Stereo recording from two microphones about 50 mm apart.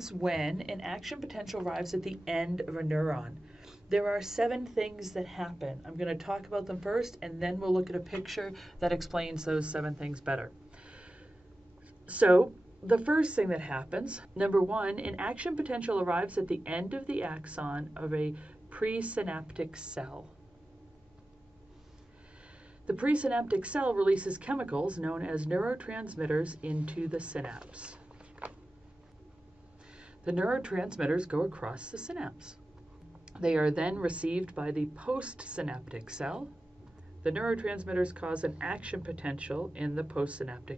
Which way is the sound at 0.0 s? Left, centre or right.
Centre.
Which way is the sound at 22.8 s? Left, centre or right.
Right.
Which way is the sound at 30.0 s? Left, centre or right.
Right.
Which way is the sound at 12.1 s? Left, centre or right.
Right.